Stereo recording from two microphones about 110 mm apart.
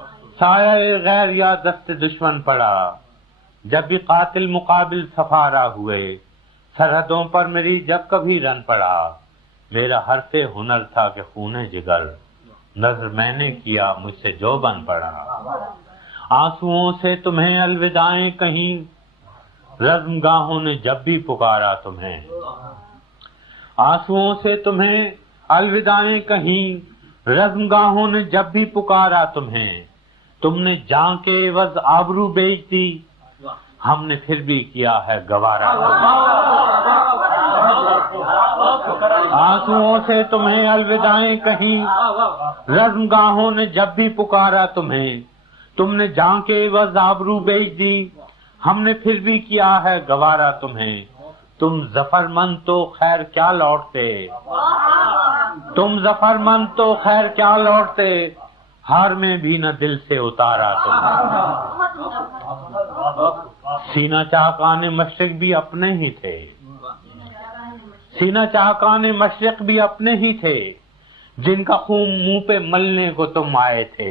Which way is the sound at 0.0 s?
45° right (ahead or behind).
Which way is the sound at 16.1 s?
45° right (ahead or behind).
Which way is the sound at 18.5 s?
45° right (ahead or behind).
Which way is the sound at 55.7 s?
35° right (ahead or behind).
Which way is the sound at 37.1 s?
35° right (ahead or behind).